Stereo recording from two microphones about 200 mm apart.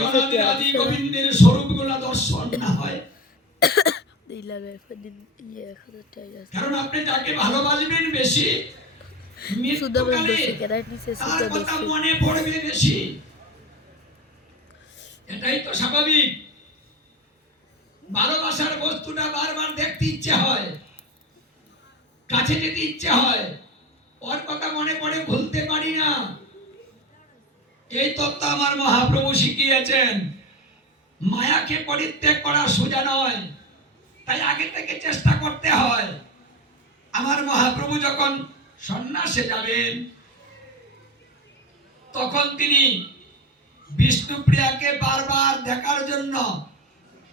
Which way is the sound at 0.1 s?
35° left (ahead or behind).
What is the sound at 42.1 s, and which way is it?
Music, 40° left (ahead or behind).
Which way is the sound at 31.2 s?
30° left (ahead or behind).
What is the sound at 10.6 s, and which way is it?
Speech, 55° left (ahead or behind).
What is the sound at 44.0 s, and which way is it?
Music, 40° left (ahead or behind).